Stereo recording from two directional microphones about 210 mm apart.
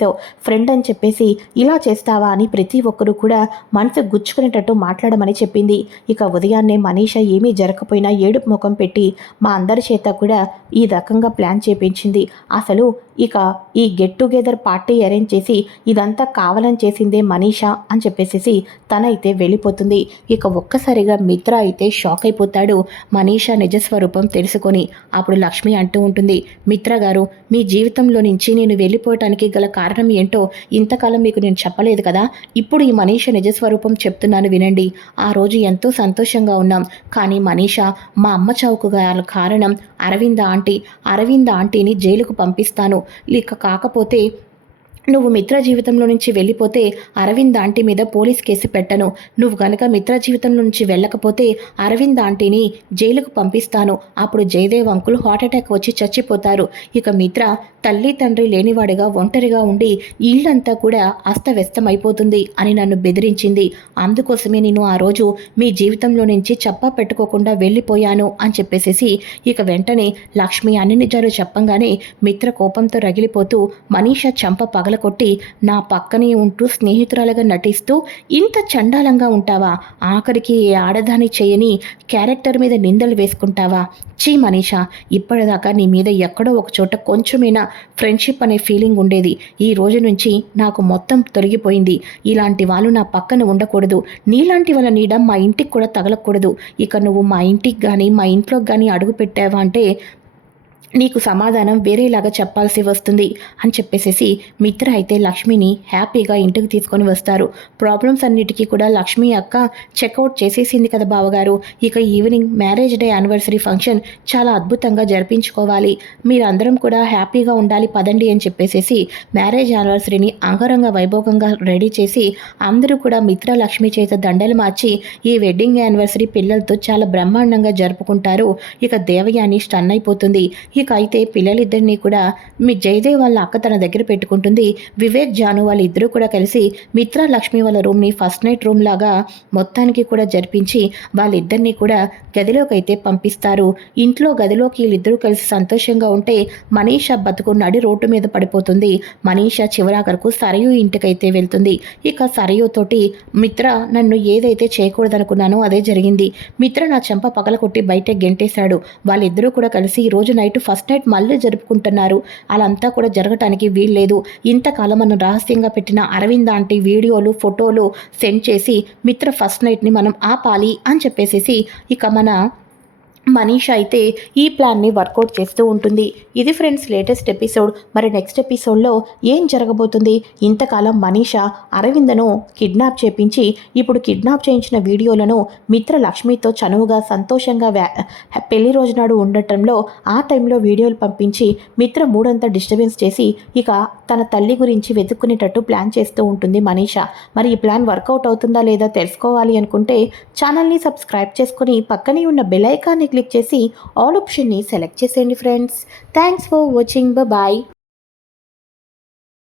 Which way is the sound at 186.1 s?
30° left (ahead or behind).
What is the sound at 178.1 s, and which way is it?
A woman's voice, 15° left (ahead or behind).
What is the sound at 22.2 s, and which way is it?
Speech, 30° right (ahead or behind).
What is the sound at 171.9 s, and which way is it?
Speech, 45° right (ahead or behind).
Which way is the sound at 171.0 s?
55° right (ahead or behind).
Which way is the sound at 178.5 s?
25° left (ahead or behind).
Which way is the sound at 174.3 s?
25° right (ahead or behind).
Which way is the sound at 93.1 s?
45° right (ahead or behind).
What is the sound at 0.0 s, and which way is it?
Speech, 25° left (ahead or behind).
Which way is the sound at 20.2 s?
5° left (ahead or behind).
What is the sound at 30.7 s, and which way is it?
Speech, 35° right (ahead or behind).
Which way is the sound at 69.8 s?
50° right (ahead or behind).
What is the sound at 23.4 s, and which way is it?
Speech, 45° right (ahead or behind).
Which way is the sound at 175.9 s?
10° left (ahead or behind).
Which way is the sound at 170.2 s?
35° right (ahead or behind).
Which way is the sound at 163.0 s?
40° right (ahead or behind).